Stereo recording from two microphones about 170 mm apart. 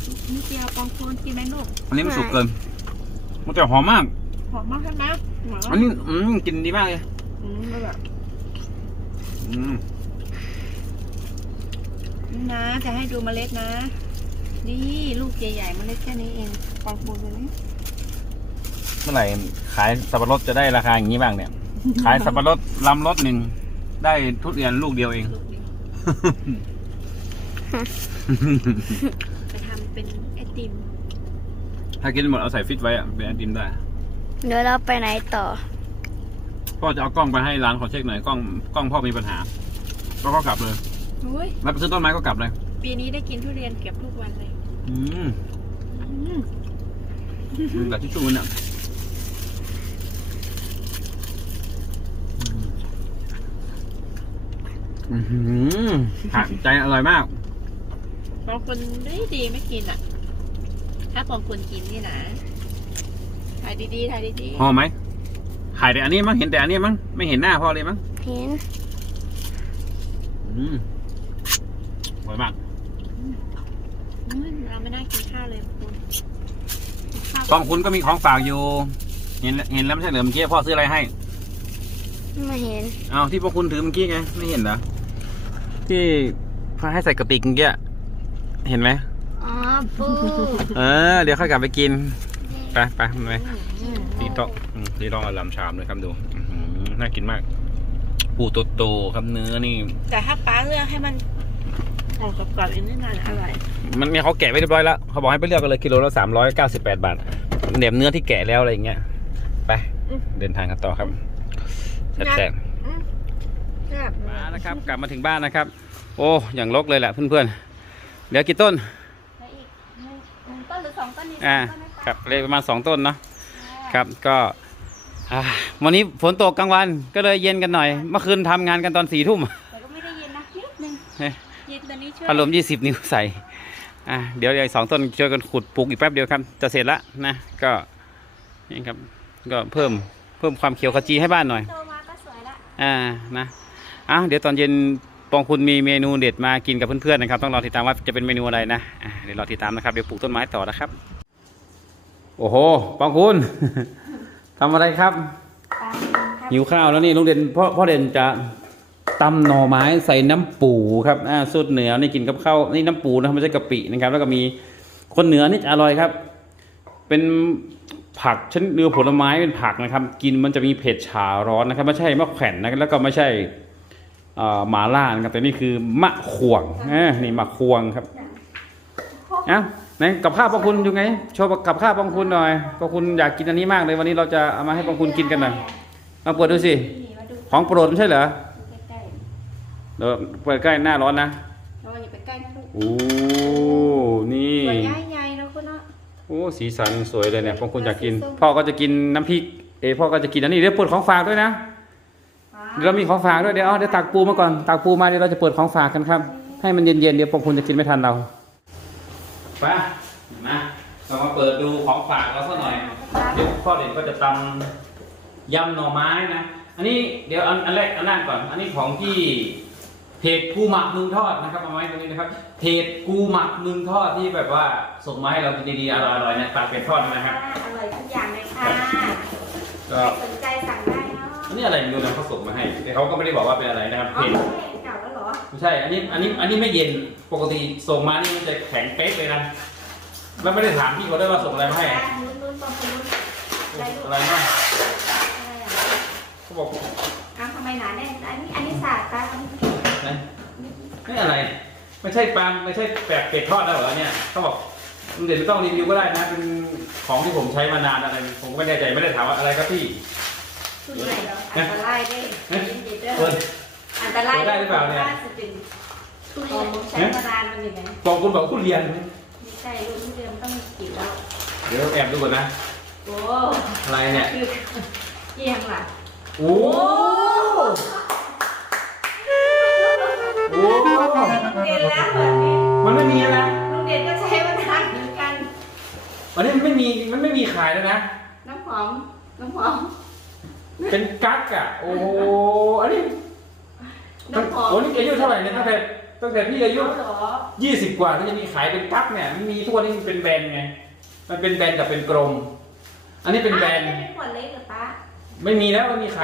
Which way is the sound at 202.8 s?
Centre (ahead or behind).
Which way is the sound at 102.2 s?
70° right (ahead or behind).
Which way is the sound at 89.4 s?
30° right (ahead or behind).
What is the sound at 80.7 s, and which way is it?
Speech, 10° right (ahead or behind).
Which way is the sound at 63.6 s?
55° right (ahead or behind).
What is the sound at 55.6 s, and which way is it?
Speech, 15° right (ahead or behind).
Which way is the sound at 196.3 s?
5° left (ahead or behind).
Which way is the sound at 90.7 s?
15° right (ahead or behind).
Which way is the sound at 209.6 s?
90° right.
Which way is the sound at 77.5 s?
15° right (ahead or behind).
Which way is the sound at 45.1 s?
15° right (ahead or behind).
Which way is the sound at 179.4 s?
10° right (ahead or behind).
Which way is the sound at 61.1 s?
45° right (ahead or behind).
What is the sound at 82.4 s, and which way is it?
Speech, centre (ahead or behind).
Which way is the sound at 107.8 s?
5° right (ahead or behind).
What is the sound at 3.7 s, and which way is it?
Speech, 35° left (ahead or behind).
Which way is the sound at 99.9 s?
70° right (ahead or behind).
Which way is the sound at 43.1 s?
55° right (ahead or behind).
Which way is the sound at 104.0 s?
5° right (ahead or behind).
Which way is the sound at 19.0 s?
15° left (ahead or behind).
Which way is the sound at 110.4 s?
20° left (ahead or behind).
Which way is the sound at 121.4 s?
10° right (ahead or behind).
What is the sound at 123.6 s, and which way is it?
Speech, 5° right (ahead or behind).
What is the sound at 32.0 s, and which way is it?
Speech, 5° right (ahead or behind).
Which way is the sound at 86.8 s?
15° right (ahead or behind).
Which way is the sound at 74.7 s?
55° right (ahead or behind).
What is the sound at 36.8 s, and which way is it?
Speech, 5° right (ahead or behind).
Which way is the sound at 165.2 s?
10° right (ahead or behind).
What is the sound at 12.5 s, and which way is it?
Speech, 45° right (ahead or behind).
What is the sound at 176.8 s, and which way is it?
Speech, 10° right (ahead or behind).